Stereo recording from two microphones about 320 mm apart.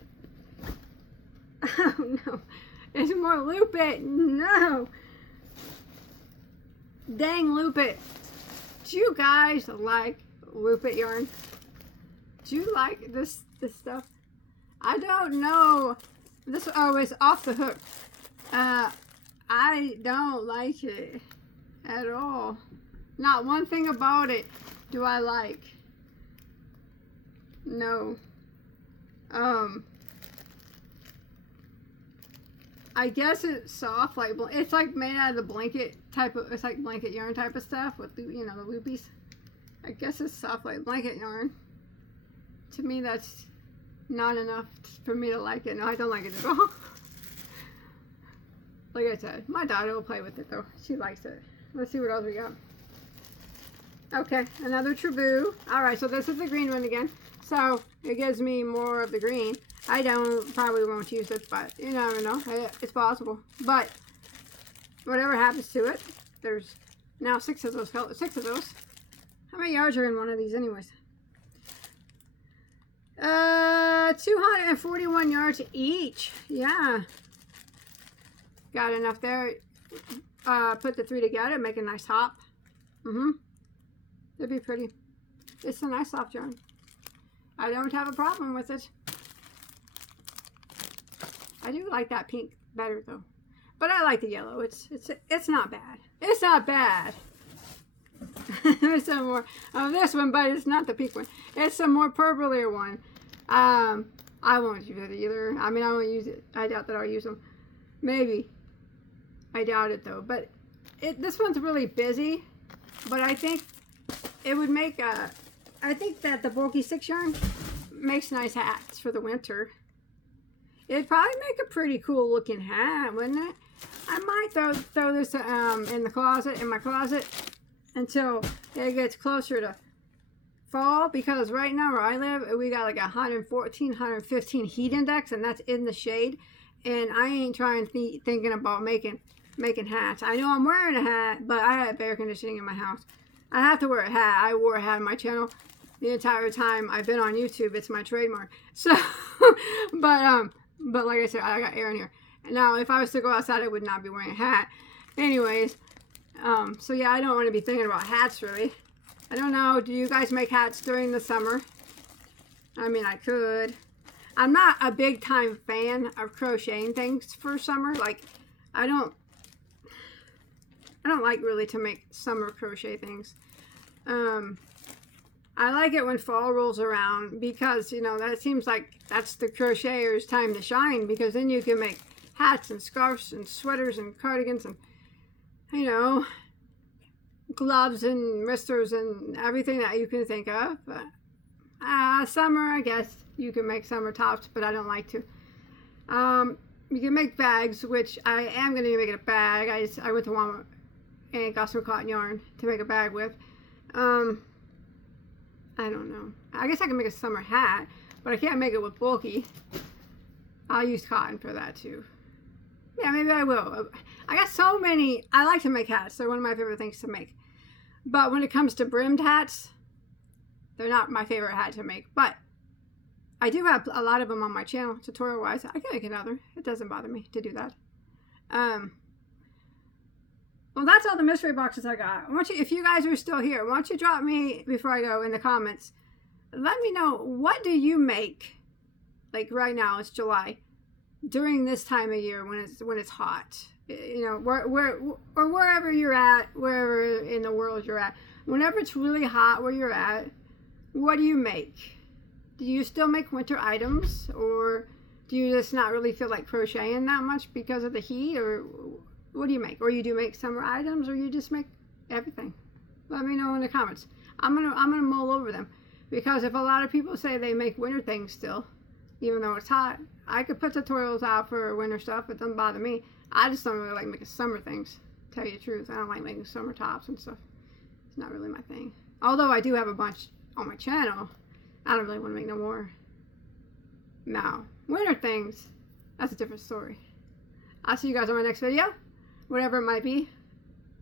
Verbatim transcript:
Oh no, it's more Loop It. No. Dang Loop It. Do you guys like Loop It yarn? Do you like this this stuff? I don't know. This oh, it's Off the Hook. Uh, I don't like it at all. Not one thing about it do I like. No. Um. I guess it's soft, like it's like made out of the blanket type of. It's like blanket yarn type of stuff with the, you know, the loopies. I guess it's soft like blanket yarn. To me, that's not enough for me to like it. No, I don't like it at all. Like I said, my daughter will play with it though. She likes it. Let's see what else we got. Okay, another Triboo. Alright, so this is the green one again. So, it gives me more of the green. I don't, probably won't use it, but you never know. It's possible. But, whatever happens to it, there's now six of those colors. Six of those. How many yards are in one of these anyways? Uh, two hundred forty-one yards each. Yeah. Got enough there. Uh, put the three together, make a nice top. Mm-hmm. It'd be pretty. It's a nice soft yarn. I don't have a problem with it. I do like that pink better though. But I like the yellow. It's it's it's not bad. It's not bad. There's some more of this one, but it's not the pink one. It's some more purplier one. Um, I won't use it either. I mean, I won't use it. I doubt that I'll use them. Maybe. I doubt it though. But it this one's really busy. But I think it would make a. I think that the bulky six yarn makes nice hats for the winter. It'd probably make a pretty cool looking hat, wouldn't it? I might throw throw this um in the closet, in my closet, until it gets closer to fall, because right now where I live, we got like one fourteen, one fifteen heat index, and that's in the shade. And I ain't trying to th thinking about making making hats. I know I'm wearing a hat, but I have air conditioning in my house. I have to wear a hat. I wore a hat on my channel the entire time I've been on YouTube. It's my trademark. So, but um, but like I said, I got air in here. Now, if I was to go outside, I would not be wearing a hat. Anyways, um, so yeah, I don't want to be thinking about hats really. I don't know. Do you guys make hats during the summer? I mean, I could. I'm not a big time fan of crocheting things for summer. Like, I don't. I don't like really to make summer crochet things. Um, I like it when fall rolls around, because, you know, that seems like that's the crocheter's time to shine, because then you can make hats and scarves and sweaters and cardigans and, you know, gloves and wristers and everything that you can think of. But, uh, summer, I guess you can make summer tops, but I don't like to. Um, you can make bags, which I am going to be making a bag. I, just, I went to Walmart and got some cotton yarn to make a bag with. Um, I don't know. I guess I can make a summer hat, but I can't make it with bulky. I'll use cotton for that too. Yeah, maybe I will. I got so many. I like to make hats. They're one of my favorite things to make. But when it comes to brimmed hats, they're not my favorite hat to make. But I do have a lot of them on my channel, tutorial-wise. I can make another. It doesn't bother me to do that. Um... Well, that's all the mystery boxes I got. I want you, if you guys are still here, why don't you drop me, before I go, in the comments, let me know, what do you make, like right now, it's July, during this time of year when it's when it's hot, you know, where, where or wherever you're at, wherever in the world you're at, whenever it's really hot where you're at, what do you make? Do you still make winter items, or do you just not really feel like crocheting that much because of the heat, or what do you make? Or you do make summer items, or you just make everything? Let me know in the comments. I'm gonna I'm gonna mull over them, because if a lot of people say they make winter things still, even though it's hot, I could put tutorials out for winter stuff. It doesn't bother me. I just don't really like making summer things. To tell you the truth, I don't like making summer tops and stuff. It's not really my thing. Although I do have a bunch on my channel, I don't really want to make no more. Now, winter things, that's a different story. I'll see you guys on my next video. Whatever it might be.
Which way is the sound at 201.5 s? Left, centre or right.
Centre.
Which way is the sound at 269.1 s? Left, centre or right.
Centre.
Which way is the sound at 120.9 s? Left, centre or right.
Centre.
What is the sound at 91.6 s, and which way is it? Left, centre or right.
Speech, centre.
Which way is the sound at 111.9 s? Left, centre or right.
Centre.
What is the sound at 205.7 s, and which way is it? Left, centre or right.
A woman's voice, centre.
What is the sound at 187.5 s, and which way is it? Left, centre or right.
A woman's voice, centre.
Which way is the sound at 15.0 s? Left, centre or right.
Centre.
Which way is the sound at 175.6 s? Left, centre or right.
Centre.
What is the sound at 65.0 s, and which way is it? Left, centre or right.
A child's voice, centre.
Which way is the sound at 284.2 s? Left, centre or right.
Centre.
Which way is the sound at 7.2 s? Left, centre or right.
Centre.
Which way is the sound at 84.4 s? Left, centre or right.
Centre.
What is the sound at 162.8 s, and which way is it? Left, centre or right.
A woman's voice, centre.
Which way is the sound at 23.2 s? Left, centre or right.
Centre.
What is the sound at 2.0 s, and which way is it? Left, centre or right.
A woman's voice, centre.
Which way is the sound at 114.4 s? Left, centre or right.
Centre.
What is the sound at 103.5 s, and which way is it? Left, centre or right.
Speech, centre.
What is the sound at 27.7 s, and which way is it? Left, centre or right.
Speech, centre.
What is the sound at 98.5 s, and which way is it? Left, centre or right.
Speech, centre.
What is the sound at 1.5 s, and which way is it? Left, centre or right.
Cough, centre.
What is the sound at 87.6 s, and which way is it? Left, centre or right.
Speech, centre.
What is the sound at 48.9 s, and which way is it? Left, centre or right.
A child's voice, centre.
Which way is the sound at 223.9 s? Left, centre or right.
Centre.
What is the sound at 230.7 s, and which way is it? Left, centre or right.
A woman's voice, centre.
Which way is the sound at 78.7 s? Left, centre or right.
Centre.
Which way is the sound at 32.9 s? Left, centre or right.
Centre.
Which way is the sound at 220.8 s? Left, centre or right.
Centre.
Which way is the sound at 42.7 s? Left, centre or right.
Centre.